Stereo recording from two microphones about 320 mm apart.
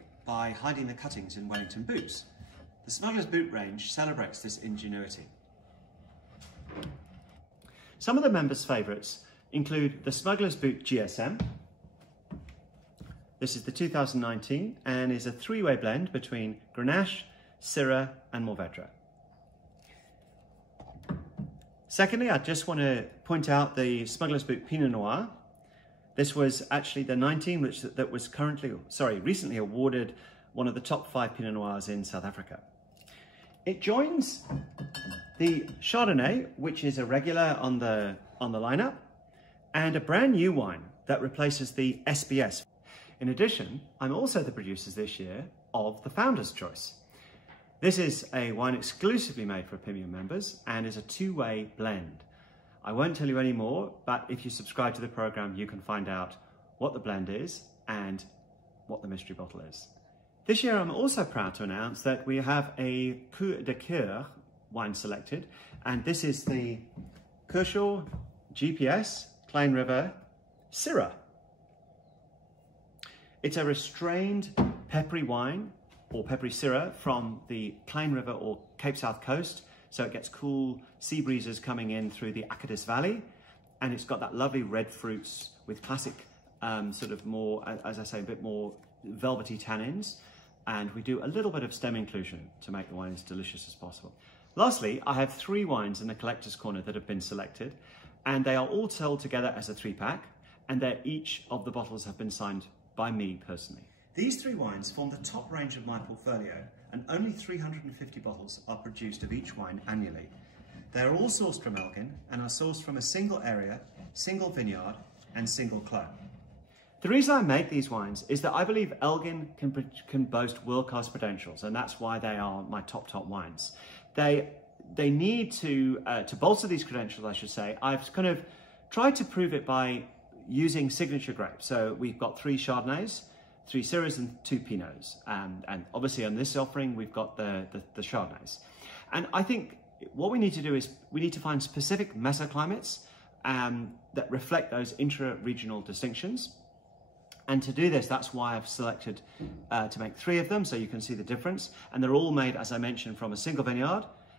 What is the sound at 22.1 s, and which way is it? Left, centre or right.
Speech, centre.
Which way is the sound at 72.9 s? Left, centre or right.
Centre.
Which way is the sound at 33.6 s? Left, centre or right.
Centre.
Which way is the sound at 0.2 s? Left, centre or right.
Centre.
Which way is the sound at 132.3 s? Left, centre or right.
Centre.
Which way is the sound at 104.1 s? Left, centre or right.
Centre.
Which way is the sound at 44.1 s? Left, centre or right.
Centre.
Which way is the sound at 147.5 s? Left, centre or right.
Centre.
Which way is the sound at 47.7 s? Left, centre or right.
Centre.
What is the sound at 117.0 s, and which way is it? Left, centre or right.
Speech, centre.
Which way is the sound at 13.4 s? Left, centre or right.
Centre.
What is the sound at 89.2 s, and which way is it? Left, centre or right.
Speech, centre.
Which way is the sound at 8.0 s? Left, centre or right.
Centre.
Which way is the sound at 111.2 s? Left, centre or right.
Centre.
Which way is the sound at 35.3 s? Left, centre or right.
Centre.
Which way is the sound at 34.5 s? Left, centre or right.
Centre.